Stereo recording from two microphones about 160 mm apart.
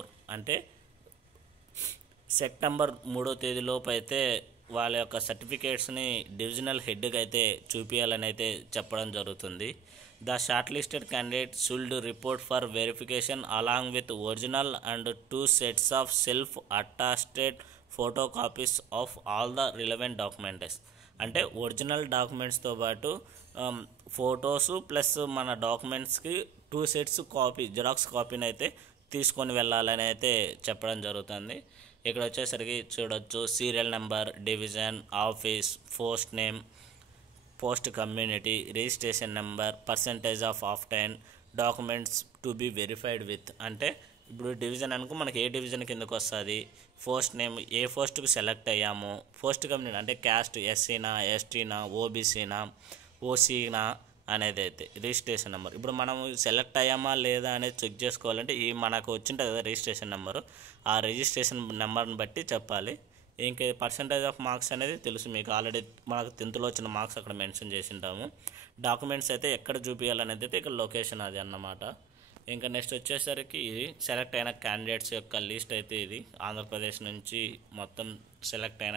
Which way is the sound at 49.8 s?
25° right (ahead or behind).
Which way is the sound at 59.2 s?
10° right (ahead or behind).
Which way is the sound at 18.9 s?
5° right (ahead or behind).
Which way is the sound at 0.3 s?
15° right (ahead or behind).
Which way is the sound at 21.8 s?
25° right (ahead or behind).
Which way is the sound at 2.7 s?
10° right (ahead or behind).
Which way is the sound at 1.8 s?
30° right (ahead or behind).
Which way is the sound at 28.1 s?
10° right (ahead or behind).